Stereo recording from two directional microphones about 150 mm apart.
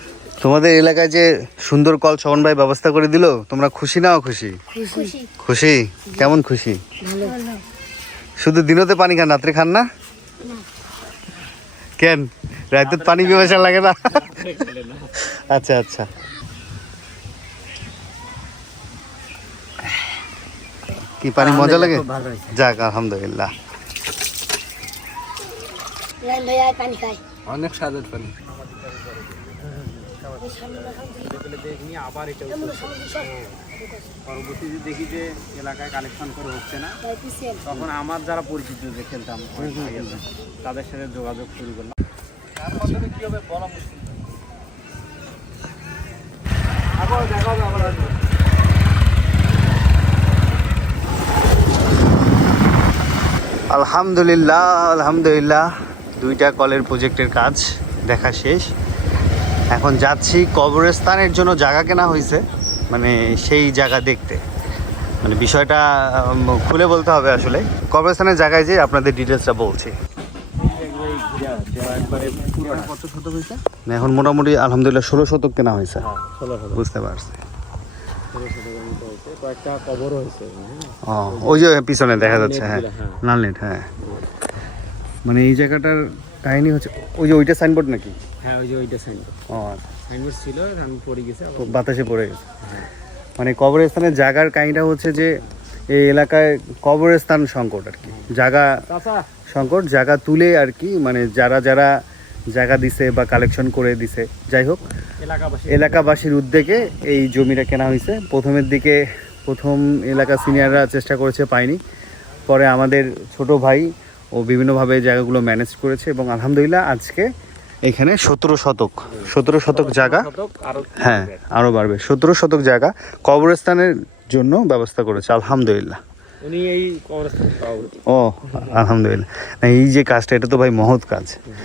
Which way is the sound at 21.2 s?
5° right (ahead or behind).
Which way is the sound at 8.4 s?
10° right (ahead or behind).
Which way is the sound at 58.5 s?
50° right (ahead or behind).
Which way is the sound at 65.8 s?
35° right (ahead or behind).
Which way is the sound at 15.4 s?
45° right (ahead or behind).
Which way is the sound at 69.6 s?
15° right (ahead or behind).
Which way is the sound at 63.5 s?
35° right (ahead or behind).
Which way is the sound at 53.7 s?
25° right (ahead or behind).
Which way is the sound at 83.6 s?
15° right (ahead or behind).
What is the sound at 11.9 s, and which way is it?
Speech, 5° right (ahead or behind).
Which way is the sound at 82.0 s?
10° right (ahead or behind).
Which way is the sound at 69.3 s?
5° left (ahead or behind).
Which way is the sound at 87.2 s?
10° right (ahead or behind).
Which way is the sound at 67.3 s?
15° right (ahead or behind).